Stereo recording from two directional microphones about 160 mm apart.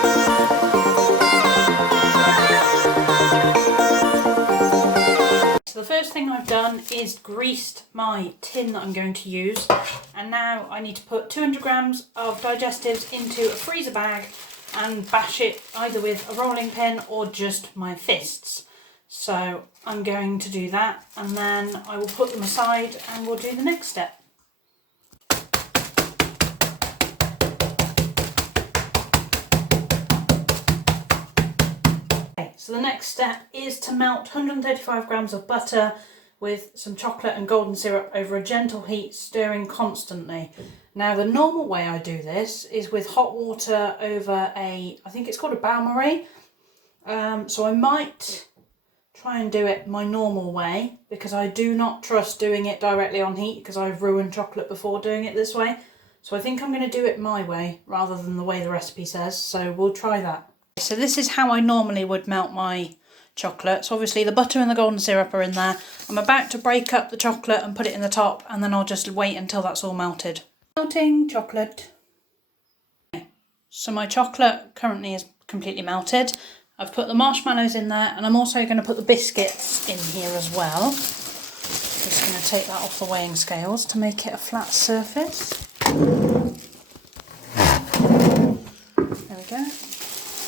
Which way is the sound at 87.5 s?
70° left (ahead or behind).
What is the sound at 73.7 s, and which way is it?
Speech, centre (ahead or behind).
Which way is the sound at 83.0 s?
30° right (ahead or behind).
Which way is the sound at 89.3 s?
25° right (ahead or behind).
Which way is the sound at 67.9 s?
Centre (ahead or behind).